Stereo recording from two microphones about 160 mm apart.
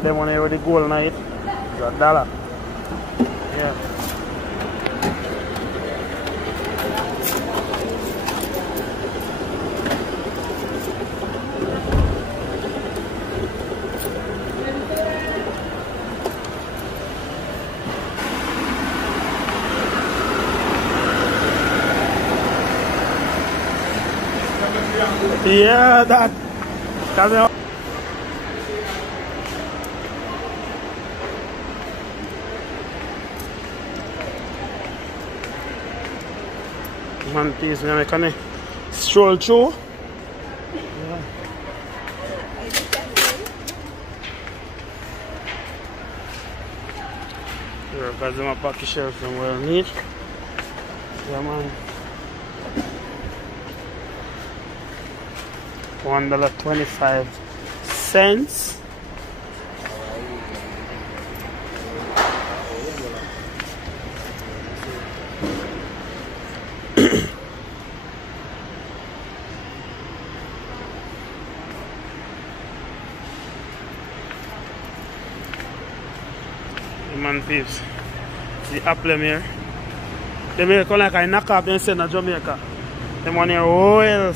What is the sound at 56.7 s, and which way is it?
Speech, 35° right (ahead or behind).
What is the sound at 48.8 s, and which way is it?
Speech, 20° right (ahead or behind).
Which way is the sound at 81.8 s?
35° right (ahead or behind).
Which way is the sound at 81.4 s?
25° right (ahead or behind).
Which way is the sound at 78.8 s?
10° right (ahead or behind).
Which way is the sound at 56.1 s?
45° right (ahead or behind).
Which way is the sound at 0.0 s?
30° left (ahead or behind).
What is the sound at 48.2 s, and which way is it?
Speech, centre (ahead or behind).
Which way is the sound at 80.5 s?
5° right (ahead or behind).